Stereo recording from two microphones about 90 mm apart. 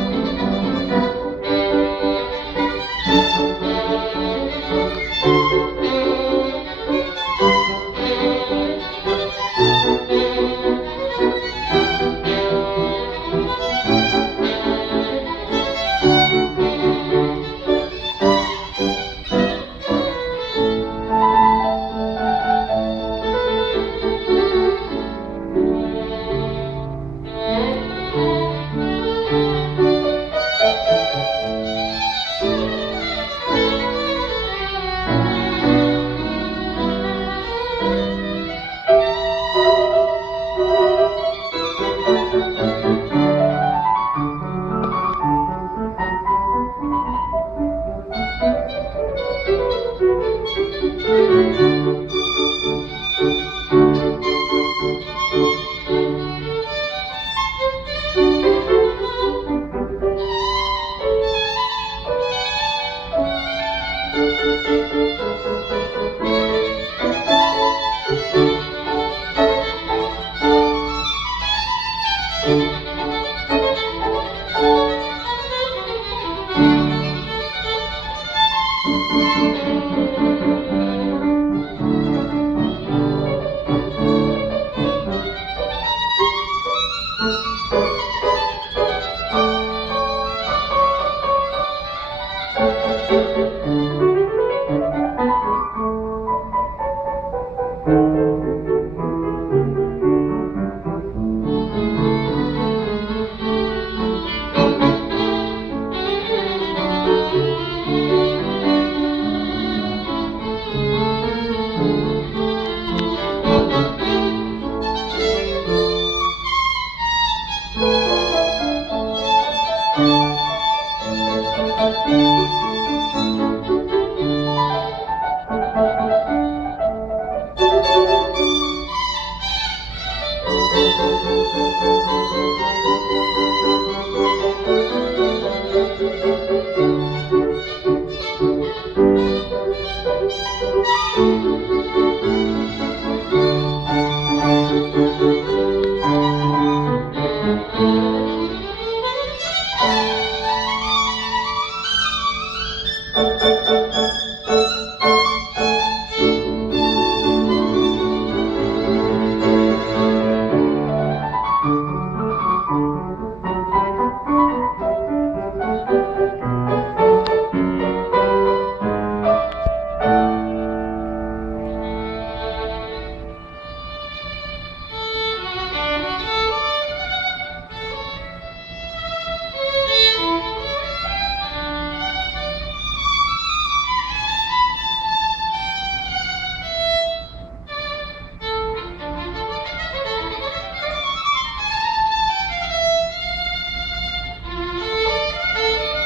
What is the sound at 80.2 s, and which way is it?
Music, centre (ahead or behind).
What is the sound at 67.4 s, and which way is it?
Music, 20° left (ahead or behind).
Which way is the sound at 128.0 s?
5° right (ahead or behind).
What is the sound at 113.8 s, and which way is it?
Music, 10° right (ahead or behind).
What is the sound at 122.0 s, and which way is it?
Music, 10° left (ahead or behind).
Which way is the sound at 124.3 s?
20° left (ahead or behind).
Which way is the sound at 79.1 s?
15° left (ahead or behind).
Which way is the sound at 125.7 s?
5° right (ahead or behind).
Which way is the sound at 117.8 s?
15° left (ahead or behind).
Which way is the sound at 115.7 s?
15° right (ahead or behind).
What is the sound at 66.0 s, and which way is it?
Music, centre (ahead or behind).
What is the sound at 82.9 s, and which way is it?
Music, centre (ahead or behind).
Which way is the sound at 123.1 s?
Centre (ahead or behind).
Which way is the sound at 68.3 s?
5° right (ahead or behind).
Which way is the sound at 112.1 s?
5° right (ahead or behind).